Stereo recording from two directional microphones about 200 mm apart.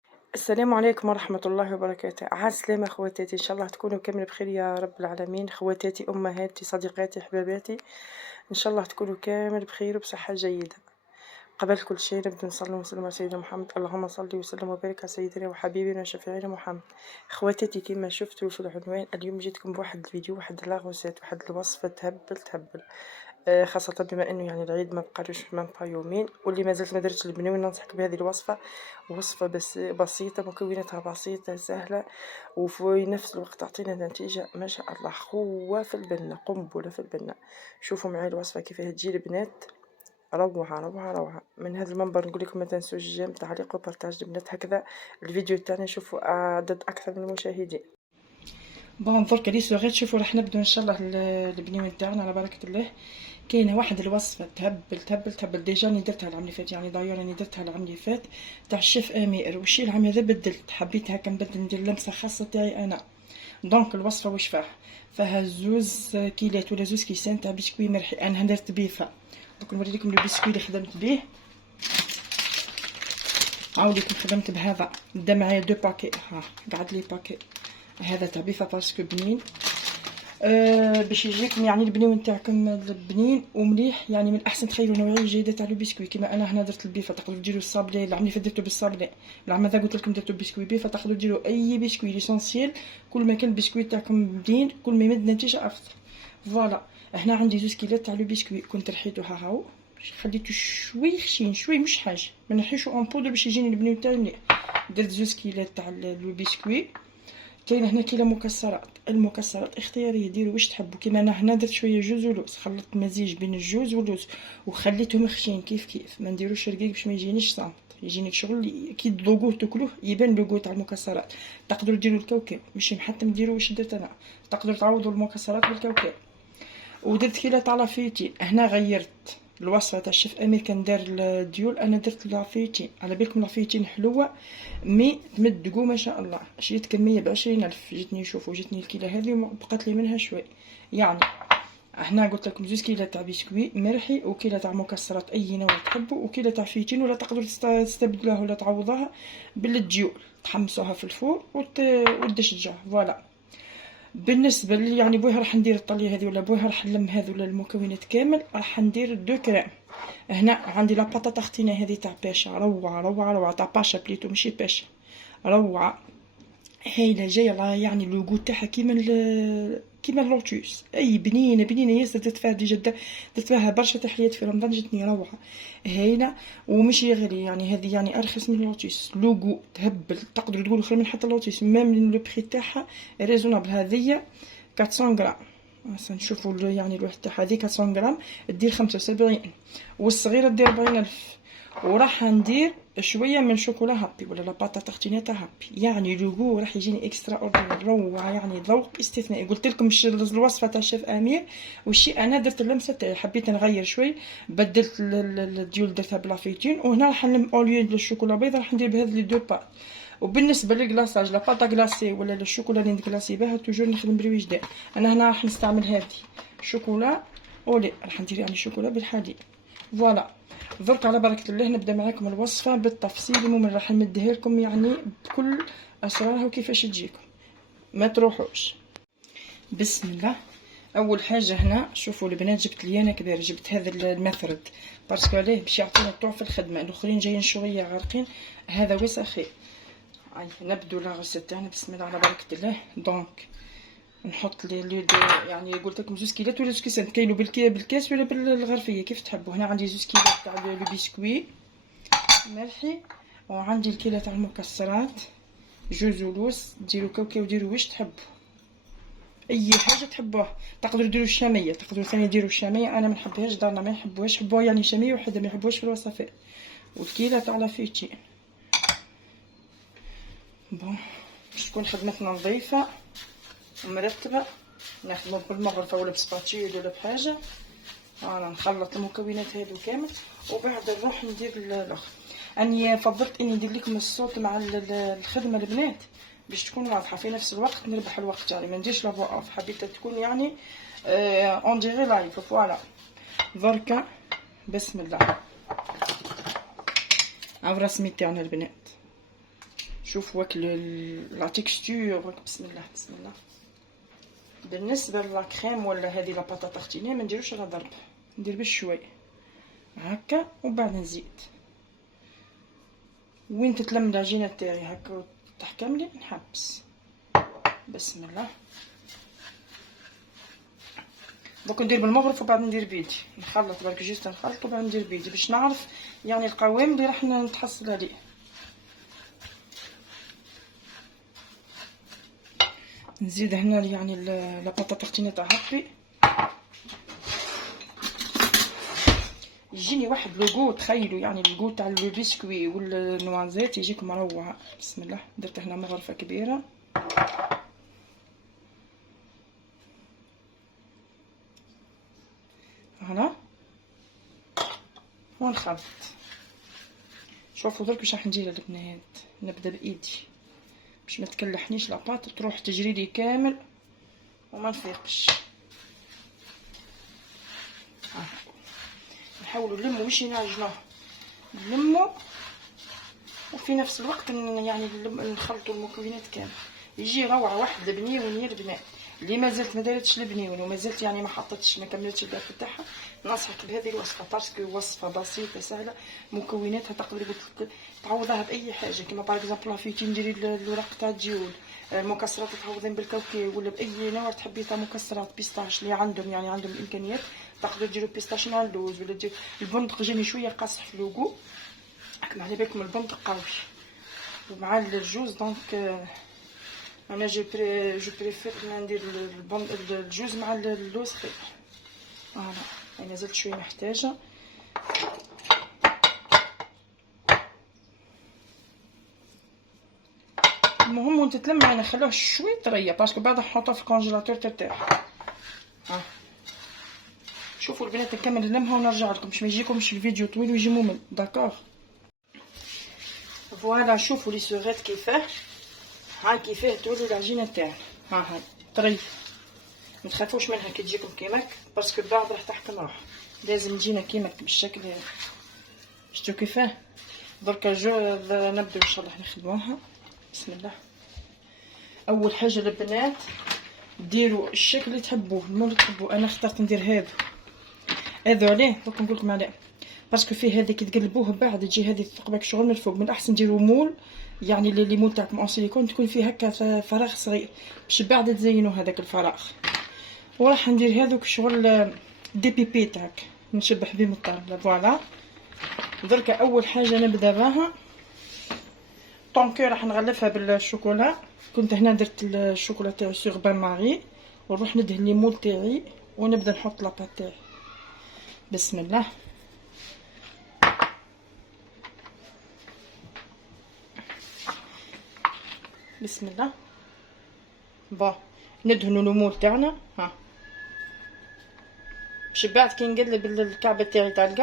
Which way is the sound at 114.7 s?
45° right (ahead or behind).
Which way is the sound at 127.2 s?
40° right (ahead or behind).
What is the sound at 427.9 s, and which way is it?
Speech, 45° right (ahead or behind).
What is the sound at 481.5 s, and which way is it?
Speech, 40° right (ahead or behind).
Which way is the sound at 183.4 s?
45° right (ahead or behind).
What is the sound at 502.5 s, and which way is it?
A woman's voice, 35° right (ahead or behind).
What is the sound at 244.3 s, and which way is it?
Speech, 50° right (ahead or behind).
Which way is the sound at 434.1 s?
40° right (ahead or behind).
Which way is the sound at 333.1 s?
45° right (ahead or behind).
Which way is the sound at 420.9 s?
45° right (ahead or behind).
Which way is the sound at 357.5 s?
45° right (ahead or behind).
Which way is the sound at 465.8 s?
55° right (ahead or behind).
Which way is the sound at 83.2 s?
50° right (ahead or behind).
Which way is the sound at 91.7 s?
45° right (ahead or behind).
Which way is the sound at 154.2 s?
50° right (ahead or behind).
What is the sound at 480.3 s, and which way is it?
Speech, 15° right (ahead or behind).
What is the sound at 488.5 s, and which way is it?
A woman's voice, 35° right (ahead or behind).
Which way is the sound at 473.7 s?
50° right (ahead or behind).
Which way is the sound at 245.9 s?
45° right (ahead or behind).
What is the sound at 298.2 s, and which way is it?
Speech, 45° right (ahead or behind).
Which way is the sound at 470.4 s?
45° right (ahead or behind).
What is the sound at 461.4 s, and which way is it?
Speech, 45° right (ahead or behind).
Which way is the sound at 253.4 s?
50° right (ahead or behind).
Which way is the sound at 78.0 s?
45° right (ahead or behind).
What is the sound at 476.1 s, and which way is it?
Speech, 45° right (ahead or behind).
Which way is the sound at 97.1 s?
50° right (ahead or behind).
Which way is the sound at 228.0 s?
35° right (ahead or behind).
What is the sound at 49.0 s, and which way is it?
Speech, 45° right (ahead or behind).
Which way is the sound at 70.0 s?
65° right (ahead or behind).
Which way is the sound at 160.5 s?
40° right (ahead or behind).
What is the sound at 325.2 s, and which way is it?
Dishes, 50° right (ahead or behind).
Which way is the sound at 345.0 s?
50° right (ahead or behind).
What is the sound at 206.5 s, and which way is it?
Speech, 45° right (ahead or behind).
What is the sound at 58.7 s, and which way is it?
Speech, 45° right (ahead or behind).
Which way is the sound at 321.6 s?
45° right (ahead or behind).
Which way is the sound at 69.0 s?
45° right (ahead or behind).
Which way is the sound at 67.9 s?
50° right (ahead or behind).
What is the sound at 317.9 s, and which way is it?
Speech, 50° right (ahead or behind).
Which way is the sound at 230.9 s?
50° right (ahead or behind).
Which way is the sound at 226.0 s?
50° right (ahead or behind).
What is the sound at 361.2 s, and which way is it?
Speech, 50° right (ahead or behind).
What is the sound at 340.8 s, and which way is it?
Dishes, 50° right (ahead or behind).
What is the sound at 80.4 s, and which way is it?
Speech, 45° right (ahead or behind).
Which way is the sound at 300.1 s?
50° right (ahead or behind).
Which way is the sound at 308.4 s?
45° right (ahead or behind).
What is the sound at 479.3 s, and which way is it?
A woman's voice, centre (ahead or behind).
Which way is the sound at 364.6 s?
45° right (ahead or behind).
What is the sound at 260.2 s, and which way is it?
Speech, 45° right (ahead or behind).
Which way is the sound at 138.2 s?
45° right (ahead or behind).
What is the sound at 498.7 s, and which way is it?
A woman's voice, 35° right (ahead or behind).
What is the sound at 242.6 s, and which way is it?
Speech, 45° right (ahead or behind).